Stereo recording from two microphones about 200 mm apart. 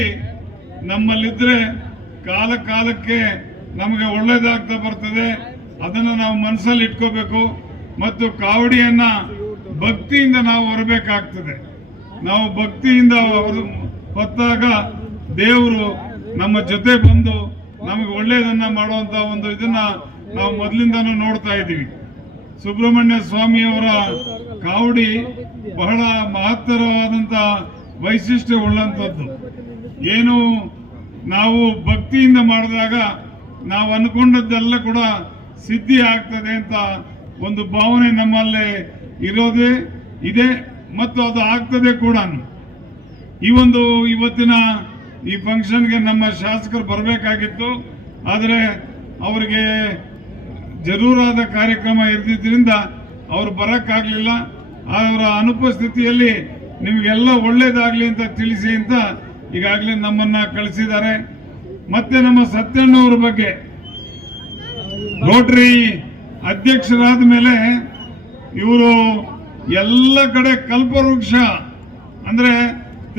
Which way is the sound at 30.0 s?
50° right (ahead or behind).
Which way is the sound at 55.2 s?
50° right (ahead or behind).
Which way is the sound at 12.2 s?
50° right (ahead or behind).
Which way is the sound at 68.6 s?
50° right (ahead or behind).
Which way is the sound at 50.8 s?
50° right (ahead or behind).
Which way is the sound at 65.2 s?
50° right (ahead or behind).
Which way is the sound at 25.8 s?
50° right (ahead or behind).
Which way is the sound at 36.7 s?
50° right (ahead or behind).